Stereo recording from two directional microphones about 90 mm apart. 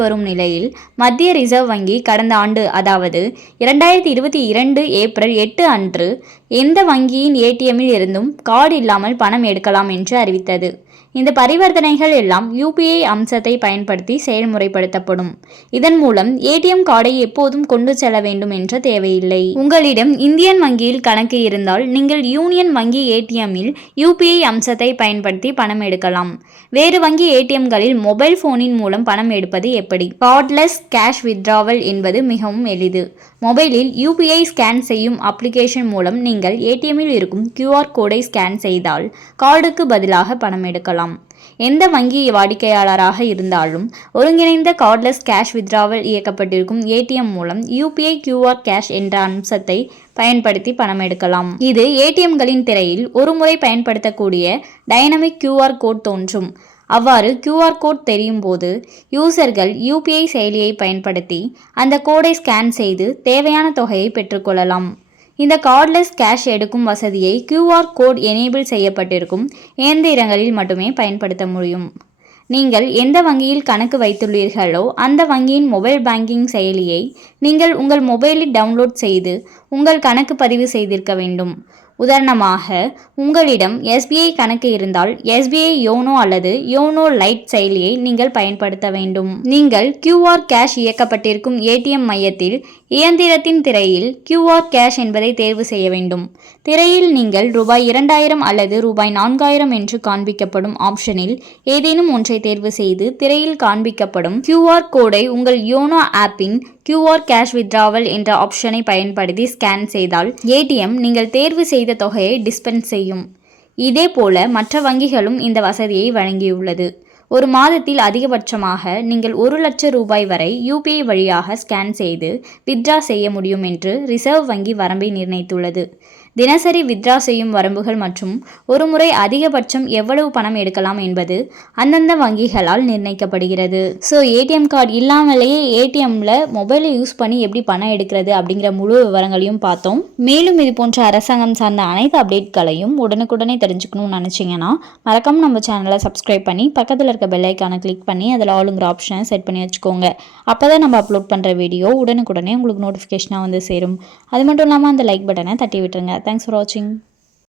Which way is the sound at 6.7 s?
25° right (ahead or behind).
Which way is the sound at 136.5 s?
30° right (ahead or behind).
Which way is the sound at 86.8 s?
25° right (ahead or behind).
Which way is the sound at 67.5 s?
35° right (ahead or behind).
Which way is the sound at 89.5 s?
30° right (ahead or behind).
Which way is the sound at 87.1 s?
40° right (ahead or behind).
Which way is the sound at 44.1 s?
30° right (ahead or behind).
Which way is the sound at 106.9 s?
15° right (ahead or behind).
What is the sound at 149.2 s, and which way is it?
Speech, 55° right (ahead or behind).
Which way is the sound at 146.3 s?
65° right (ahead or behind).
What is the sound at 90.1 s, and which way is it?
A woman's voice, 30° right (ahead or behind).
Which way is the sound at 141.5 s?
90° right.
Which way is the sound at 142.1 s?
45° right (ahead or behind).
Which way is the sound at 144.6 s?
40° right (ahead or behind).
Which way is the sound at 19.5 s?
20° right (ahead or behind).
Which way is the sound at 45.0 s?
25° right (ahead or behind).